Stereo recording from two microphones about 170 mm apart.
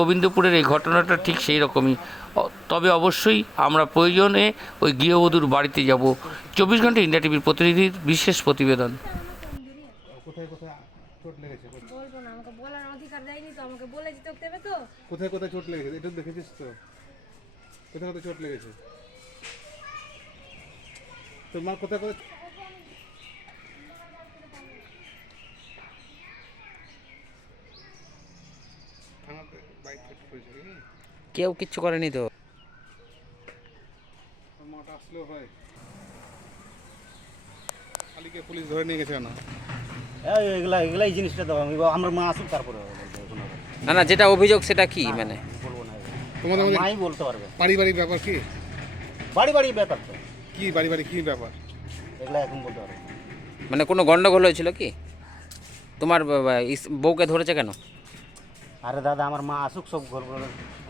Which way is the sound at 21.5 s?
55° left (ahead or behind).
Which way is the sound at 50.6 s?
50° right (ahead or behind).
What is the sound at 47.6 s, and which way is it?
A man's voice, 60° right (ahead or behind).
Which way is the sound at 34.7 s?
45° left (ahead or behind).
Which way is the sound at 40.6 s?
35° right (ahead or behind).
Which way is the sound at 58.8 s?
5° right (ahead or behind).